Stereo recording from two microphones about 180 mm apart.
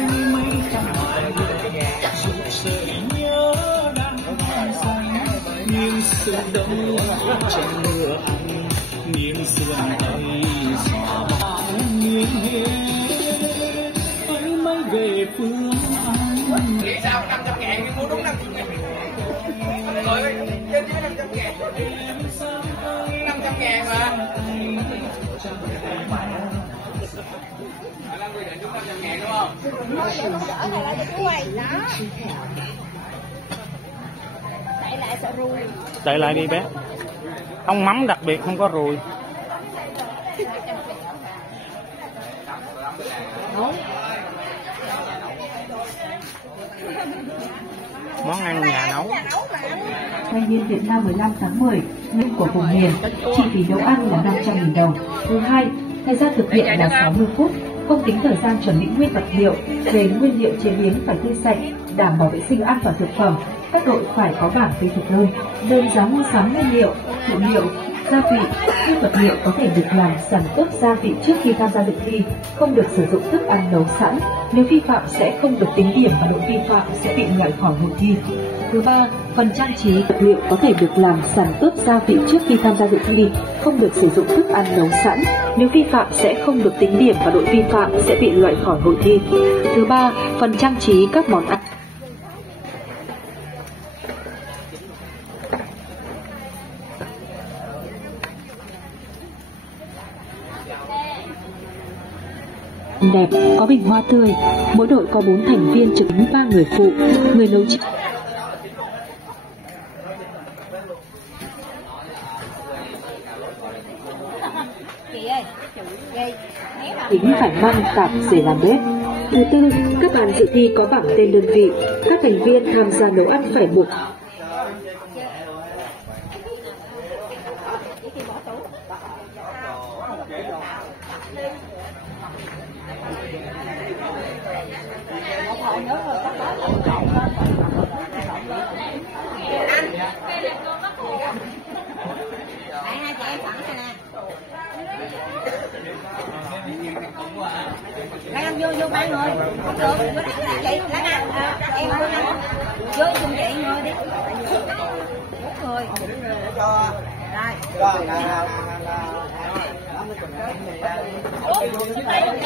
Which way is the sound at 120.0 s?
65° left (ahead or behind).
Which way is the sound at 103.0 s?
70° right (ahead or behind).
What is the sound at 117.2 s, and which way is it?
Speech, centre (ahead or behind).